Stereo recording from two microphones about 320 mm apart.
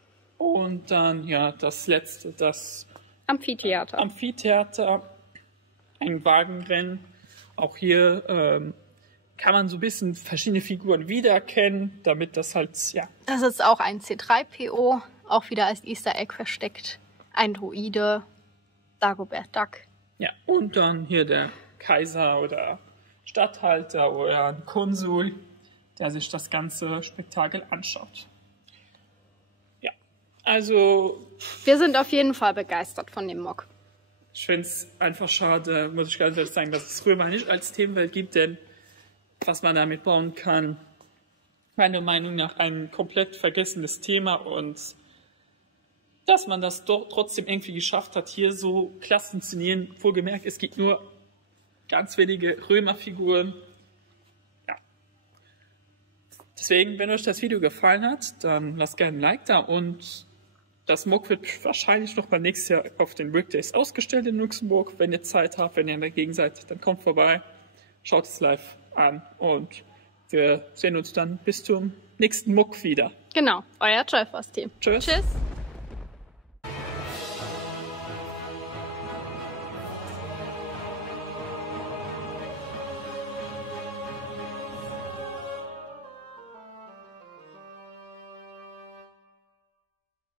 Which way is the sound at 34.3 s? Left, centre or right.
Right.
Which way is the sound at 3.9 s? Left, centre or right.
Centre.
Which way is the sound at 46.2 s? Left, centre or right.
Centre.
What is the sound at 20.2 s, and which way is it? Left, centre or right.
Speech, right.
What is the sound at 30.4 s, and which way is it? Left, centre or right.
A woman's voice, right.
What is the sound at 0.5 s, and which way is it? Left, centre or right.
Speech, right.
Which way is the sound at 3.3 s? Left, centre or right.
Centre.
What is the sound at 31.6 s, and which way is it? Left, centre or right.
A woman's voice, centre.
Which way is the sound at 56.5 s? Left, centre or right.
Right.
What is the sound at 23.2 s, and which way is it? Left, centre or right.
A man's voice, right.